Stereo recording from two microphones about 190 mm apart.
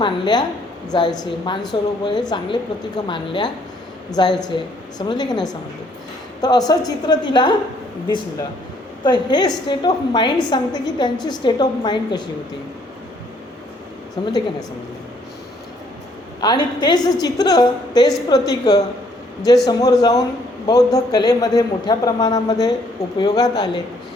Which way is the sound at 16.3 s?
20° left (ahead or behind).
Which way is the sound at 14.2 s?
20° left (ahead or behind).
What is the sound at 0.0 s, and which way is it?
A woman's voice, 20° left (ahead or behind).